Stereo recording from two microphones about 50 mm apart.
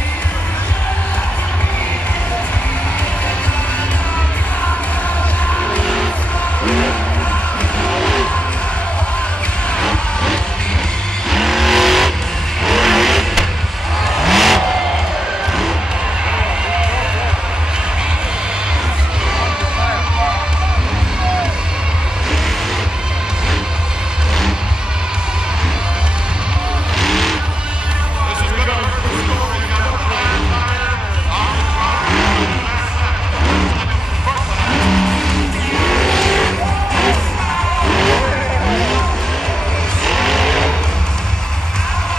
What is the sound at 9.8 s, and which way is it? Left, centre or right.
Music, centre.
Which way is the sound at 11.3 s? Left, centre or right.
Centre.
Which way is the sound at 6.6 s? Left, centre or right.
Left.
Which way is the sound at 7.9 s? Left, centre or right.
Centre.